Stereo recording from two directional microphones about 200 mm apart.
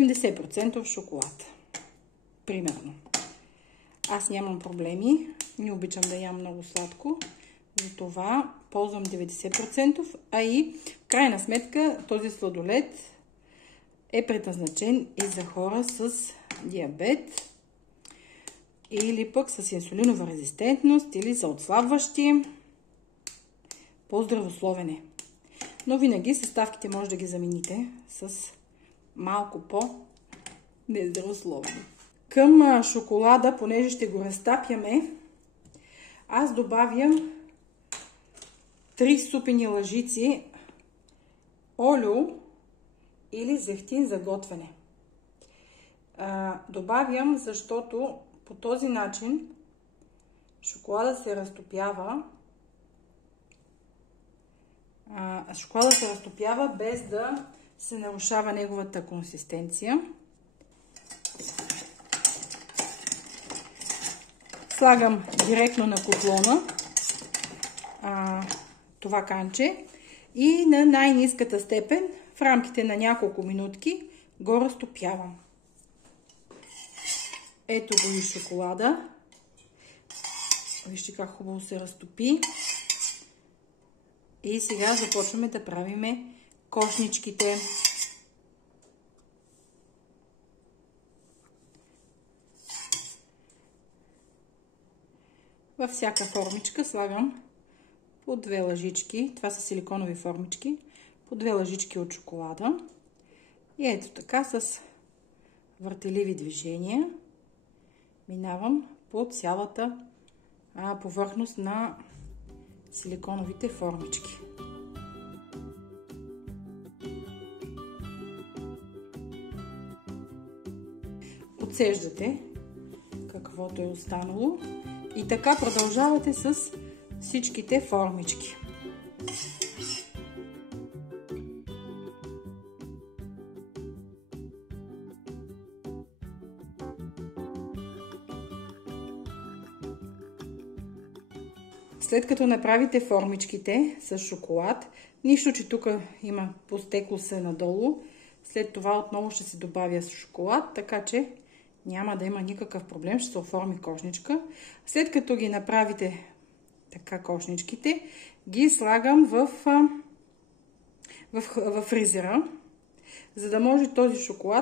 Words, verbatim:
осемдесет процента шоколад. Примерно. Аз нямам проблеми. Не обичам да ям много сладко. Затова ползвам деветдесет процента. А и в крайна сметка този сладолед е предназначен и за хора с диабет или пък с инсулинова резистентност или за отслабващи. По-здравословен е. Но винаги съставките може да ги замените с малко по-нездравословни. Към шоколада, понеже ще го разтапяме, аз добавям три супени лъжици олио или зехтин за готвене. А, добавям, защото по този начин шоколада се разтопява. А, шоколада се разтопява без да се нарушава неговата консистенция. Слагам директно на котлона а, това канче и на най-ниската степен в рамките на няколко минутки го разтопявам. Ето го и шоколада. Вижте как хубаво се разтопи. И сега започваме да правиме кошничките. Във всяка формичка слагам по две лъжички. Това са силиконови формички. По две лъжички от шоколада. И ето така с въртеливи движения минавам по цялата повърхност на силиконовите формички. Отсеждате каквото е останало и така продължавате с всичките формички. След като направите формичките с шоколад, нищо, че тук има постекло се надолу, след това отново ще се добавя с шоколад, така че няма да има никакъв проблем, ще се оформи кошничка. След като ги направите така кошничките, ги слагам в, в, в фризера, за да може този шоколад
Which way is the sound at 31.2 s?
35° left (ahead or behind).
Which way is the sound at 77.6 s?
35° left (ahead or behind).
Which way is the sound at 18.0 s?
40° left (ahead or behind).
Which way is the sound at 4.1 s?
35° left (ahead or behind).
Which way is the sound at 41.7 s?
30° left (ahead or behind).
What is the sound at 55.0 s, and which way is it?
A woman's voice, 35° left (ahead or behind).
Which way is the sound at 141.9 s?
45° left (ahead or behind).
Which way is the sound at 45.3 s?
30° left (ahead or behind).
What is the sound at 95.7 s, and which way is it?
Speech, 35° left (ahead or behind).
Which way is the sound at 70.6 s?
45° left (ahead or behind).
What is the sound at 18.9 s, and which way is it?
A woman's voice, 40° left (ahead or behind).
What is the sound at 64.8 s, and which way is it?
Speech, 35° left (ahead or behind).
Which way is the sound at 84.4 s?
40° left (ahead or behind).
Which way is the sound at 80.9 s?
35° left (ahead or behind).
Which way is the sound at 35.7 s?
40° left (ahead or behind).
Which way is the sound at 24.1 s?
40° left (ahead or behind).